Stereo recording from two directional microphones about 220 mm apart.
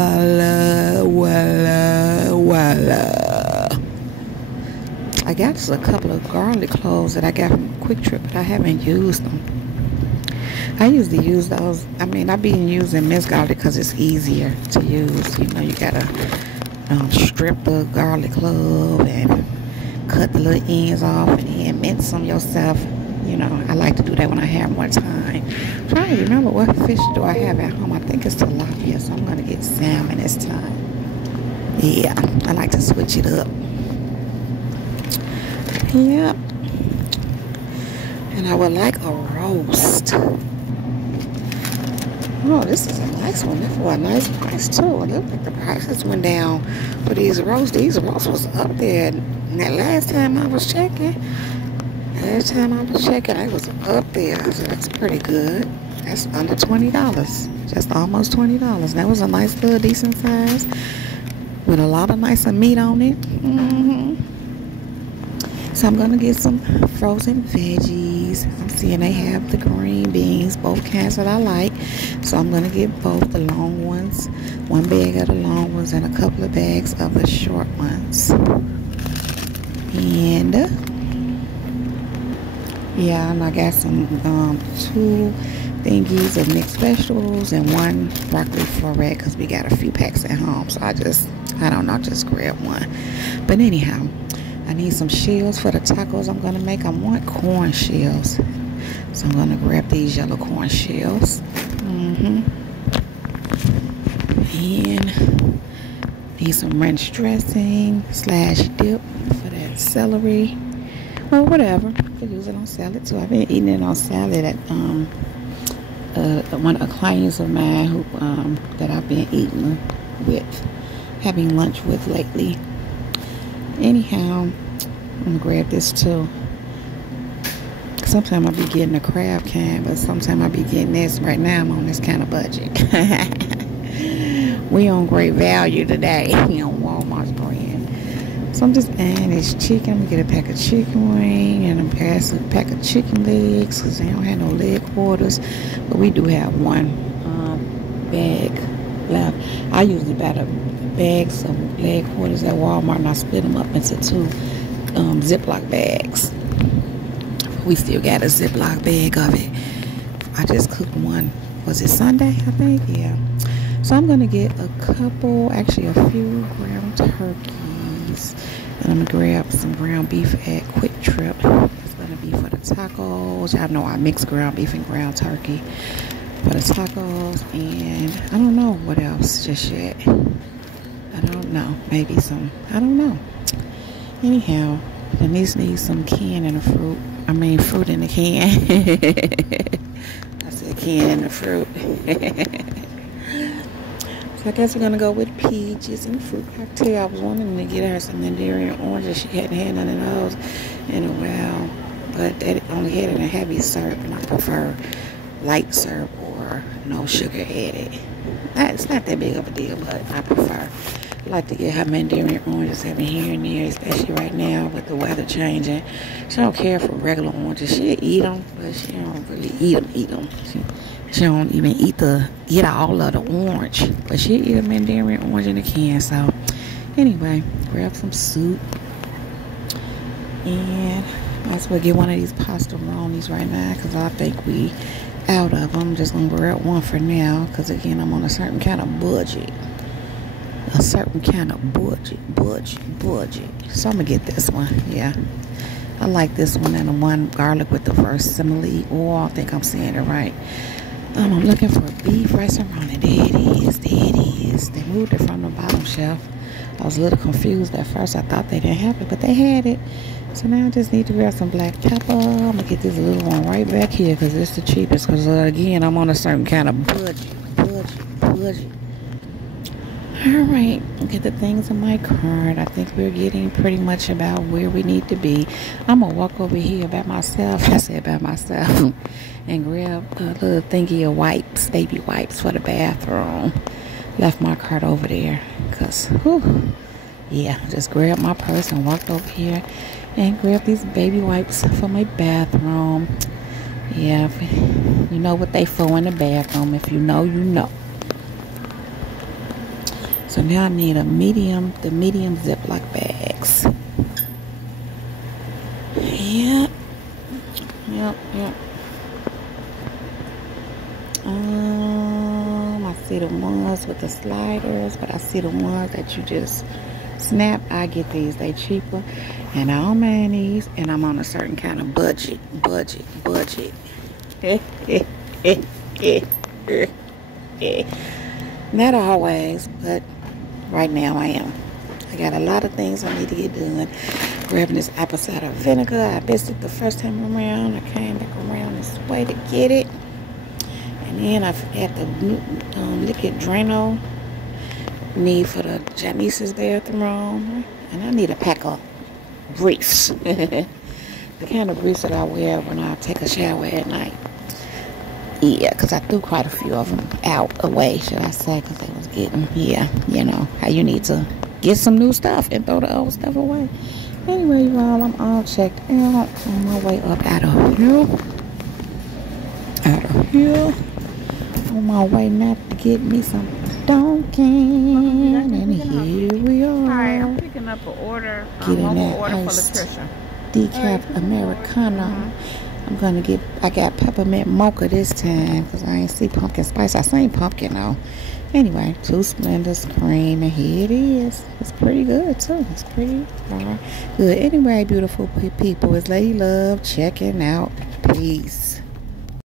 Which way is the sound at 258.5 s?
30° right (ahead or behind).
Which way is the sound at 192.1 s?
45° right (ahead or behind).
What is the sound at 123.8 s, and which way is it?
A woman's voice, 30° right (ahead or behind).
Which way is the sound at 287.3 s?
30° right (ahead or behind).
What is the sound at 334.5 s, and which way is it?
Speech, 30° right (ahead or behind).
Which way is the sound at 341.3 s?
35° right (ahead or behind).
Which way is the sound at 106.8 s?
40° right (ahead or behind).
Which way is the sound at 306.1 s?
25° right (ahead or behind).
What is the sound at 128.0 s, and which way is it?
Speech, 35° right (ahead or behind).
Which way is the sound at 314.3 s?
30° right (ahead or behind).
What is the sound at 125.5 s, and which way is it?
Speech, 30° right (ahead or behind).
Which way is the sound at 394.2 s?
35° right (ahead or behind).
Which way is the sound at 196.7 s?
35° right (ahead or behind).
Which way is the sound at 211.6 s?
35° right (ahead or behind).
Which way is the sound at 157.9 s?
45° right (ahead or behind).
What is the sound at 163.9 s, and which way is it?
Speech, 40° right (ahead or behind).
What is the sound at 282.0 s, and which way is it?
Speech, 35° right (ahead or behind).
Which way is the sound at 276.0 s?
30° right (ahead or behind).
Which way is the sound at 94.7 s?
40° right (ahead or behind).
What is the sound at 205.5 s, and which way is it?
Speech, 45° right (ahead or behind).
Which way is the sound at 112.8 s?
35° right (ahead or behind).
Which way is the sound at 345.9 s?
40° right (ahead or behind).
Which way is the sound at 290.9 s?
30° right (ahead or behind).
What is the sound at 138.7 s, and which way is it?
Speech, 40° right (ahead or behind).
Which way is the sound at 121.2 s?
25° right (ahead or behind).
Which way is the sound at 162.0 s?
50° right (ahead or behind).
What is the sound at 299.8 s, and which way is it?
Speech, 25° right (ahead or behind).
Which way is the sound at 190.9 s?
45° right (ahead or behind).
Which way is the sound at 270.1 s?
35° right (ahead or behind).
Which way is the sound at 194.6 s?
35° right (ahead or behind).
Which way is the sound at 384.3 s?
35° right (ahead or behind).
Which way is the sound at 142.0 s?
40° right (ahead or behind).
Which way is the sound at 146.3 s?
40° right (ahead or behind).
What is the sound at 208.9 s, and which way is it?
Speech, 40° right (ahead or behind).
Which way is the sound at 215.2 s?
35° right (ahead or behind).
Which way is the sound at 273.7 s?
30° right (ahead or behind).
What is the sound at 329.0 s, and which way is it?
Speech, 35° right (ahead or behind).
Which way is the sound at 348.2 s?
35° right (ahead or behind).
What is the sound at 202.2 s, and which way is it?
Speech, 40° right (ahead or behind).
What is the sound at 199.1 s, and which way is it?
Speech, 40° right (ahead or behind).